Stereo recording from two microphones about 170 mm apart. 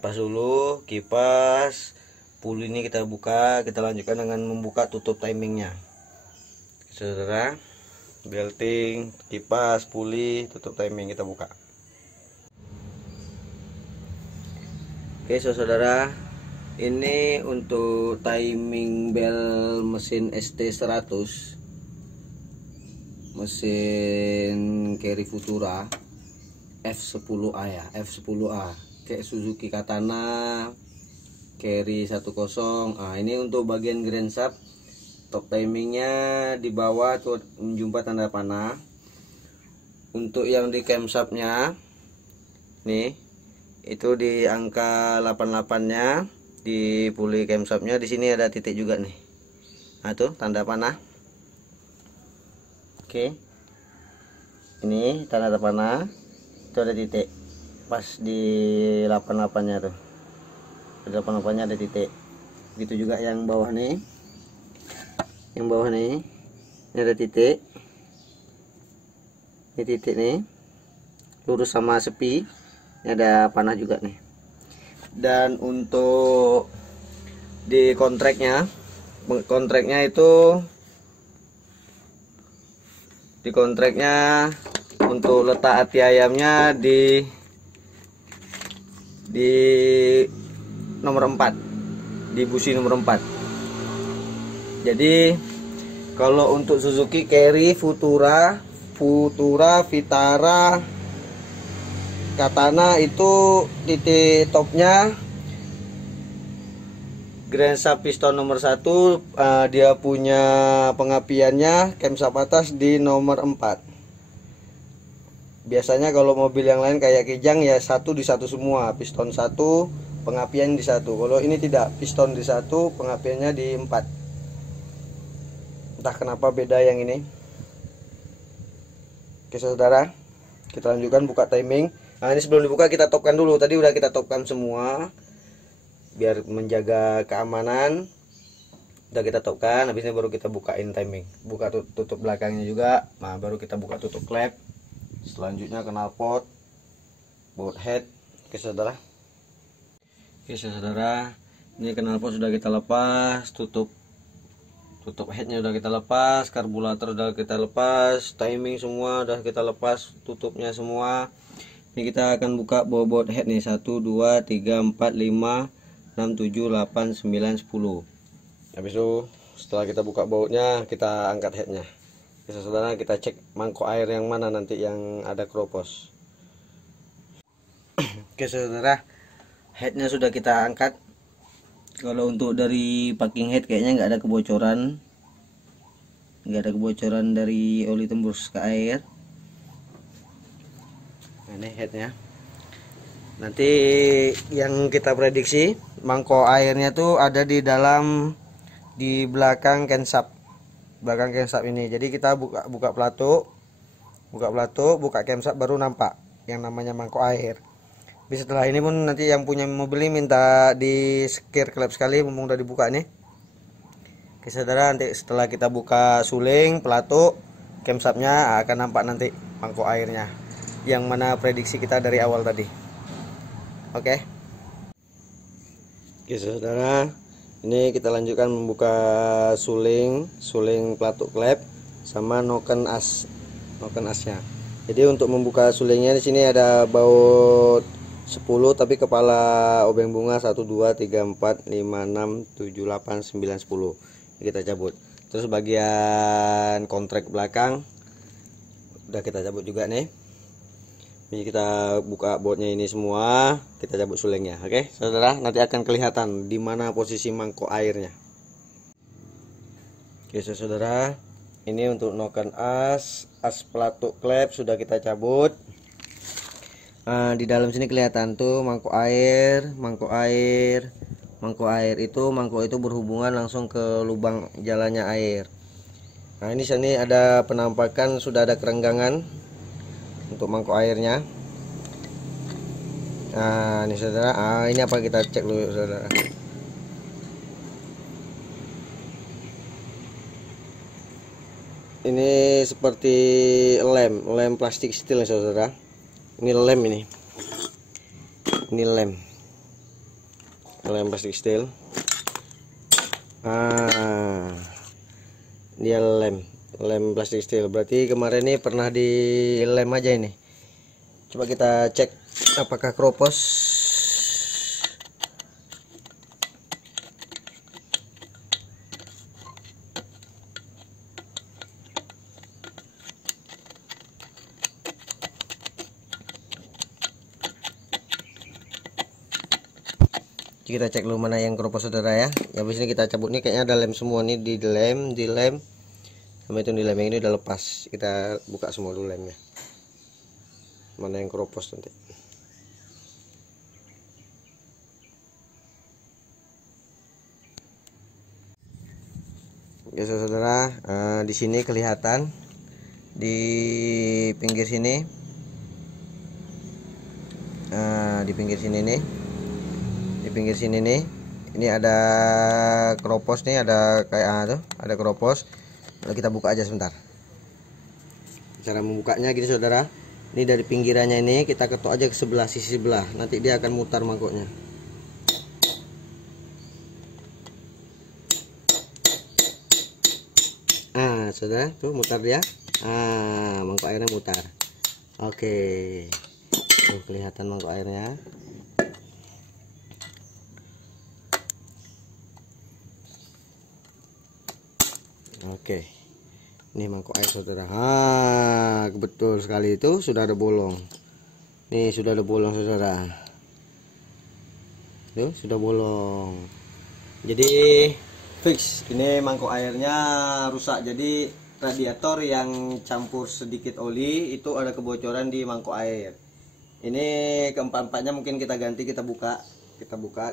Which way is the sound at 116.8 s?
Centre (ahead or behind).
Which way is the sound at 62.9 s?
20° right (ahead or behind).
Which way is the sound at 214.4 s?
20° left (ahead or behind).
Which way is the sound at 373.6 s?
60° left (ahead or behind).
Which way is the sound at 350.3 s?
15° left (ahead or behind).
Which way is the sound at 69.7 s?
10° right (ahead or behind).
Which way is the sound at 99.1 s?
5° left (ahead or behind).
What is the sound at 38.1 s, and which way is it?
Speech, 30° right (ahead or behind).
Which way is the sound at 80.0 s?
10° left (ahead or behind).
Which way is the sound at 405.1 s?
50° left (ahead or behind).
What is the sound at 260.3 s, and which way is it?
A man's voice, centre (ahead or behind).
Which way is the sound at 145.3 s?
5° right (ahead or behind).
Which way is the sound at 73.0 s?
5° right (ahead or behind).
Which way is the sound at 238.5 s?
10° left (ahead or behind).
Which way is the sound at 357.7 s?
20° left (ahead or behind).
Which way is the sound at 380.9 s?
55° left (ahead or behind).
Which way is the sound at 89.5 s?
10° right (ahead or behind).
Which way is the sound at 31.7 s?
25° right (ahead or behind).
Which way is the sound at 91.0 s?
Centre (ahead or behind).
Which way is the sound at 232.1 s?
5° left (ahead or behind).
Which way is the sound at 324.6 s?
35° right (ahead or behind).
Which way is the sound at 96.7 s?
25° right (ahead or behind).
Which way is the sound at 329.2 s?
60° right (ahead or behind).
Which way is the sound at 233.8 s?
5° left (ahead or behind).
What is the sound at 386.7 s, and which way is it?
Speech, 45° left (ahead or behind).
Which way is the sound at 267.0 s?
10° left (ahead or behind).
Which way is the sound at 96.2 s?
5° right (ahead or behind).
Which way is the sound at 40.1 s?
15° right (ahead or behind).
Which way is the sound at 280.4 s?
5° right (ahead or behind).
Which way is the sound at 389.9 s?
45° left (ahead or behind).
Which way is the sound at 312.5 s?
10° right (ahead or behind).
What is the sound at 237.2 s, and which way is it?
Mantra, 10° right (ahead or behind).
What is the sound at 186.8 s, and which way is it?
Speech, centre (ahead or behind).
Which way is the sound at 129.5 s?
Centre (ahead or behind).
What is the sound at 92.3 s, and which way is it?
Mantra, 10° left (ahead or behind).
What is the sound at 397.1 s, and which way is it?
Speech, 50° left (ahead or behind).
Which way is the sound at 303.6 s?
10° right (ahead or behind).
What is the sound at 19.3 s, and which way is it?
A man's voice, 20° right (ahead or behind).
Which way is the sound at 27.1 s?
15° right (ahead or behind).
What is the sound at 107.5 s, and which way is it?
Speech, 5° left (ahead or behind).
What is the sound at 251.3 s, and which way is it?
Speech, 5° left (ahead or behind).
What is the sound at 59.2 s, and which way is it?
Speech, 10° left (ahead or behind).